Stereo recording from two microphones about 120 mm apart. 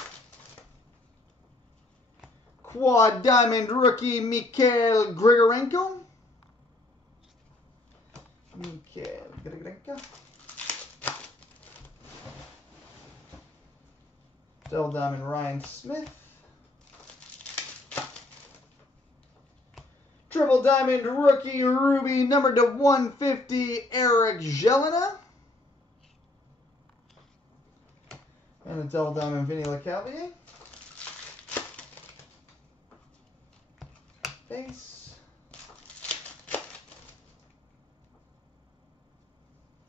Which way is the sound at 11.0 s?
15° left (ahead or behind).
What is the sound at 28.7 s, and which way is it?
A woman's voice, 15° left (ahead or behind).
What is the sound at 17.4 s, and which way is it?
Crumpling, 10° left (ahead or behind).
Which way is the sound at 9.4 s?
20° left (ahead or behind).